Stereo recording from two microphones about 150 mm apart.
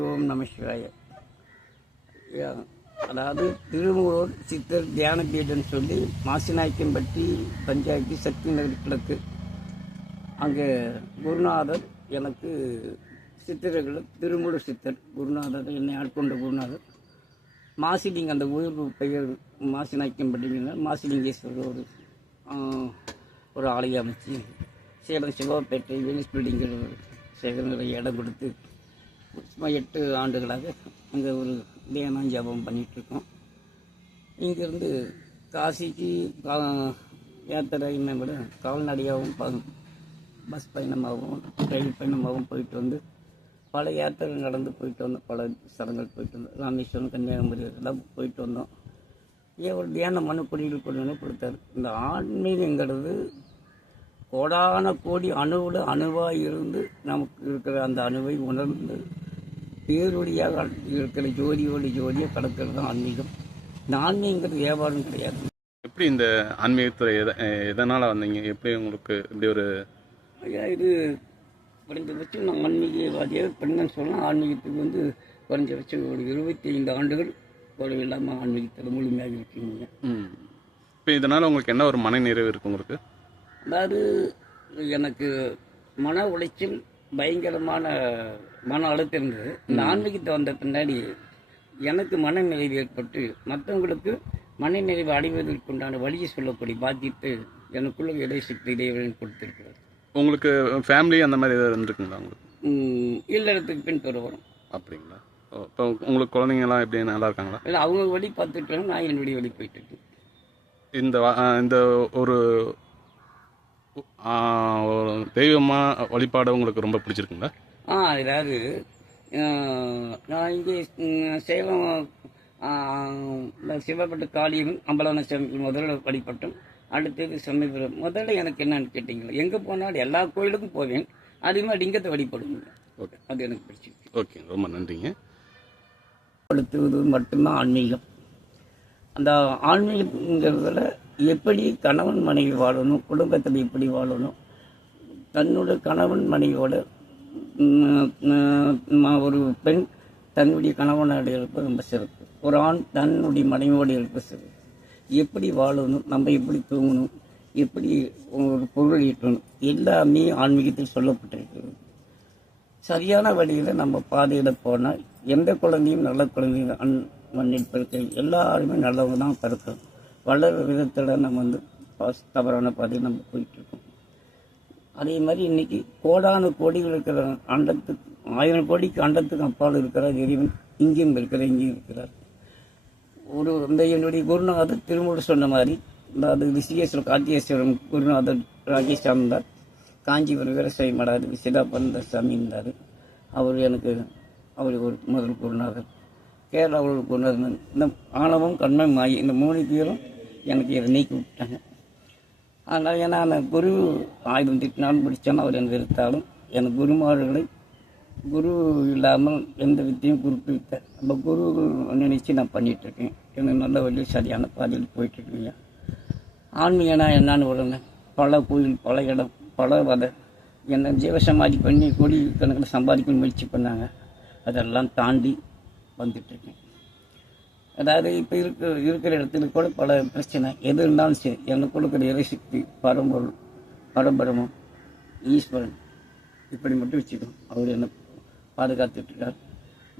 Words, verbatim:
ஓம் நம சிவாய. அதாவது திருமூலூர் சித்தர் தியான பீடன்னு சொல்லி மாசிநாயக்கன்பட்டி பஞ்சாயத்து சக்தி நகர் கிழக்கு. அங்கே குருநாதர் எனக்கு சித்தர்கள் திருமூலூர் சித்தர் குருநாதர் என்னை ஆட்கொண்ட குருநாதர் மாசிலிங்க, அந்த ஊர் பெயர் மாசிநாயக்கன்பட்டிங்க. மாசிலிங்கேஸ்வரர் ஒரு ஒரு ஆலயம் அமைச்சு சேலம் சிவப்பேட்டை யூனிஸ் பில்டிங்கில் சேகர இடம் கொடுத்து சும்மா எட்டு ஆண்டுகளாக அங்கே ஒரு தியானம் ஜபம் பண்ணிகிட்ருக்கோம். இங்கேருந்து காசிக்கு கா யாத்திரை என்ன விட கால்நடையாகவும் ப பஸ் பயணமாகவும் ரயில் பயணமாகவும் போயிட்டு வந்து பல யாத்திரை நடந்து போயிட்டு வந்தோம். பல ஸ்தலங்கள் போயிட்டு வந்தோம். ராமேஸ்வரம், கன்னியாகுமரி எல்லாம் போயிட்டு வந்தோம். ஏன் ஒரு தியான மனு கொடியில் கொண்டு கொடுத்தாரு. இந்த ஆன்மீகங்கிறது கோடான கோடி அணுவோட அணுவாக இருந்து நமக்கு இருக்கிற அந்த அணுவை உணர்ந்து பேரொழியாக இருக்கிற ஜோதியோடு ஜோதியை கடக்கிறது தான் ஆன்மீகம். இந்த ஆன்மீகங்கிறது வியாபாரம் கிடையாது. எப்படி இந்த ஆன்மீகத்துறை எத எதனால் வந்தீங்க? எப்படி உங்களுக்கு இப்படி ஒரு ஐயா இது குறைஞ்சபட்சம் நான் ஆன்மீகவாதியாக பெண்கள் சொன்னால் ஆன்மீகத்துக்கு வந்து குறைஞ்சபட்சம் ஒரு இருபத்தி ஐந்து ஆண்டுகள் ஒரு இல்லாமல் ஆன்மீகத்தில் முழுமையாக இருக்கீங்க. இப்போ இதனால் உங்களுக்கு என்ன ஒரு மன நிறைவு இருக்குது உங்களுக்கு? அதாவது எனக்கு மன உளைச்சல் பயங்கரமான மன அழுத்தம் இருந்தது. இந்த ஆன்மீகத்தை வந்த பின்னாடி எனக்கு மன நிறைவு ஏற்பட்டு மற்றவங்களுக்கு மன நிறைவு அடைவதற்குண்டான வழியை சொல்லக்கூடிய பாத்தியத்தை எனக்குள்ள இடைய சக்தி இடைவெளி கொடுத்துருக்கிறார். உங்களுக்கு ஃபேமிலி அந்த மாதிரி ஏதாவது இருந்துருக்குங்களா? உங்களுக்கு இல்லறத்துக்கு பின் பெற வரும். அப்படிங்களா? இப்போ உங்களுக்கு குழந்தைங்கலாம் எப்படி நல்லா இருக்காங்களா? இல்லை, அவங்க வழி பார்த்துட்டு நான் என்னுடைய வழி போயிட்டு இருக்கேன். இந்த இந்த ஒரு தெய்வமாக வழிபாடு உங்களுக்கு ரொம்ப பிடிச்சிருக்குங்களா? ஆ ஏதாவது நான் இங்கே சேலம் சிவப்பட்டு காளியும் அம்பலவன சாமி முதல்ல வழிபட்டோம். அடுத்தது சமீபுரம். முதல்ல எனக்கு என்னன்னு கேட்டிங்களா, எங்கே போனாலும் எல்லா கோயிலுக்கும் போவேன். அதே மாதிரி லிங்கத்தை வழிபடுவீங்க. ஓகே, அது எனக்கு பிடிச்சிருக்கு. ஓகே, ரொம்ப நன்றிங்க. படுத்துவது மட்டும்தான் ஆன்மீகம். அந்த ஆன்மீகங்கிறதுல எப்படி கணவன் மனைவி வாழணும், குடும்பத்தில் எப்படி வாழணும், தன்னோட கணவன் மனைவியோட ஒரு பெண் தன்னுடைய கணவனோட இருப்பது ரொம்ப சிறப்பு. ஒரு ஆண் தன்னுடைய மனைவியோடு இருப்பது சிறப்பு. எப்படி வாழணும், நம்ம எப்படி தூங்கணும், எப்படி ஒரு பொருள் ஈட்டணும், எல்லாமே ஆன்மீகத்தில் சொல்லப்பட்டிருக்கிறது. சரியான வழியில் நம்ம பாதையில் போனால் எந்த குழந்தையும் நல்ல குழந்தைங்க அன் மண்ணில் பிறக்க எல்லாருமே நல்லவங்க தான் பிறக்கணும். வளர்கிற விதத்தில் நம்ம வந்து தவறான பாதையில் நம்ம போயிட்டுருக்கோம். அதே மாதிரி இன்றைக்கி கோடான கோடிகள் இருக்கிற அண்டத்துக்கு ஆயிரம் கோடிக்கு அண்டத்துக்கு அப்பால் இருக்கிறார் இறைவன். இங்கேயும் இருக்கிறார், இங்கேயும் இருக்கிறார். ஒரு இந்த என்னுடைய குருநாதர் திருமூலர் சொன்ன மாதிரி அதாவது ரிஷிகேஸ்வரம் கார்த்திகேஸ்வரம் குருநாதர் ராகேஷ் இருந்தார். காஞ்சிபுரம் விவசாயம் மடாது சிதாபந்த சாமி இருந்தார். அவர் எனக்கு அவர் ஒரு முதல் குருநாதர். கேரளாவில் குருநாதர். இந்த ஆணவம் கண்மை மாயி இந்த மூணு பேரும் எனக்கு இதை நீக்கி விட்டாங்க. அதனால் ஏன்னா நான் குரு ஆயுதம் திட்டினாலும் பிடிச்சாலும் அவர் எனக்கு எடுத்தாலும் எனக்கு குருமார்களை குரு இல்லாமல் எந்த வித்தையும் குறிப்பிட்டு விட்டார். அப்போ குரு நினைச்சு நான் பண்ணிகிட்ருக்கேன். எனக்கு நல்ல வழி சரியான பாதையில் போயிட்டுருக்கீங்க. ஆன்மீகனா என்னான்னு விடுங்க. பல கோயில், பல இடம், பல வதை என்ன ஜீவசமாதி பண்ணி கோடி கணக்கில் சம்பாதிக்க முயற்சி பண்ணாங்க. அதெல்லாம் தாண்டி வந்துட்டுருக்கேன். அதாவது இப்போ இருக்க இருக்கிற இடத்துல கூட பல பிரச்சனை எது இருந்தாலும் சரி எனக்கு கொடுக்குற இறைசக்தி பரம்பொருள் பரம்பரமும் ஈஸ்வரன் இப்படி மட்டும் வச்சுக்கணும். அவர் என்ன பாதுகாத்துட்ருக்கார்.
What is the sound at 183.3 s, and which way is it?
A man's voice, 10° left (ahead or behind).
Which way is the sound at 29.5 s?
20° left (ahead or behind).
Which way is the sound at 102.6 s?
25° left (ahead or behind).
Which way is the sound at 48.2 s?
15° left (ahead or behind).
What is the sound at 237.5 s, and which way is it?
Speech, 10° left (ahead or behind).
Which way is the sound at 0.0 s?
15° left (ahead or behind).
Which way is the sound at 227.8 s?
10° left (ahead or behind).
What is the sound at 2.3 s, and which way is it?
Speech, 20° left (ahead or behind).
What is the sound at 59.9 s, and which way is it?
Speech, 15° left (ahead or behind).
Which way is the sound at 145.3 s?
5° left (ahead or behind).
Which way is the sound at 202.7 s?
10° left (ahead or behind).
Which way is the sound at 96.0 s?
25° left (ahead or behind).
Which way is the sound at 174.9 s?
10° left (ahead or behind).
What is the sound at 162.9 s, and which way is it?
Speech, 15° left (ahead or behind).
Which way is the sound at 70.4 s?
20° left (ahead or behind).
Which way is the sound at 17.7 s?
15° left (ahead or behind).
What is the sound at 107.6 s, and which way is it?
Speech, 25° left (ahead or behind).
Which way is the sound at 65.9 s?
Centre (ahead or behind).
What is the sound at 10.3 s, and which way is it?
Speech, 15° left (ahead or behind).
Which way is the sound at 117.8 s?
25° left (ahead or behind).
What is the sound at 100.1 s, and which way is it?
Speech, centre (ahead or behind).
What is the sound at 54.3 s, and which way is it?
Speech, 15° left (ahead or behind).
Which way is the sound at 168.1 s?
15° left (ahead or behind).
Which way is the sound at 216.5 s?
10° left (ahead or behind).